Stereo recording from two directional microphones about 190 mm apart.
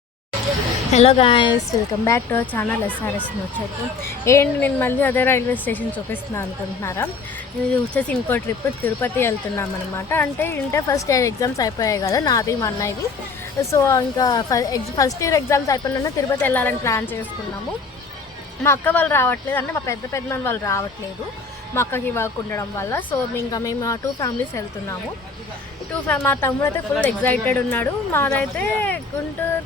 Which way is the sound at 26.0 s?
10° left (ahead or behind).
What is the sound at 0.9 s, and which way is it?
A woman's voice, 30° left (ahead or behind).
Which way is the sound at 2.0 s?
15° left (ahead or behind).